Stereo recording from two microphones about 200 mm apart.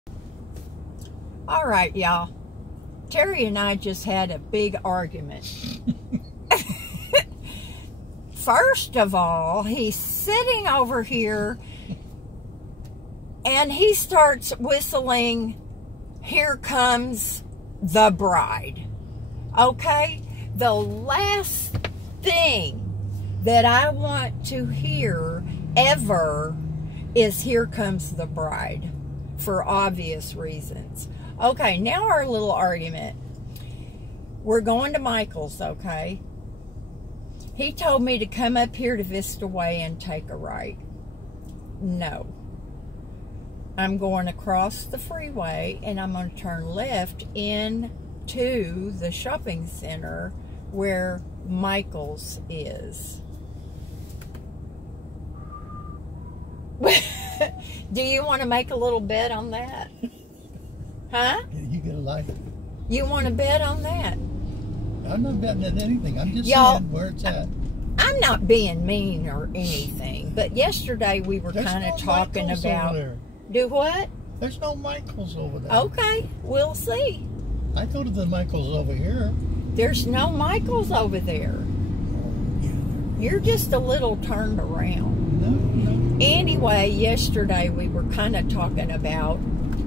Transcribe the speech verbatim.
All right, y'all. Terry and I just had a big argument. First of all, he's sitting over here and he starts whistling, "Here Comes the Bride." Okay? The last thing that I want to hear ever is "Here Comes the Bride," for obvious reasons. Okay, now our little argument. We're going to Michael's, okay? He told me to come up here to Vista Way and take a right. No. I'm going across the freeway and I'm going to turn left into the shopping center where Michael's is. Do you want to make a little bet on that? Huh? Yeah, you get a light. You want to bet on that? I'm not betting on anything. I'm just saying where it's at. I'm not being mean or anything, but yesterday we were kind of no talking Michael's about... Over there. Do what? There's no Michael's over there. Okay, we'll see. I go to the Michael's over here. There's no Michael's over there. Oh, yeah. You're just a little turned around. No, no. Anyway, yesterday we were kind of talking about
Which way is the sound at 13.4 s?
15° left (ahead or behind).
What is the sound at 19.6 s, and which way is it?
A woman's voice, 15° left (ahead or behind).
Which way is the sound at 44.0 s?
15° left (ahead or behind).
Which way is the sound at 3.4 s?
15° left (ahead or behind).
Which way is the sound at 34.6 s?
15° left (ahead or behind).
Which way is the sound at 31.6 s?
15° left (ahead or behind).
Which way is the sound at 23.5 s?
15° left (ahead or behind).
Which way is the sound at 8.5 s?
15° left (ahead or behind).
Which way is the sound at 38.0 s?
15° left (ahead or behind).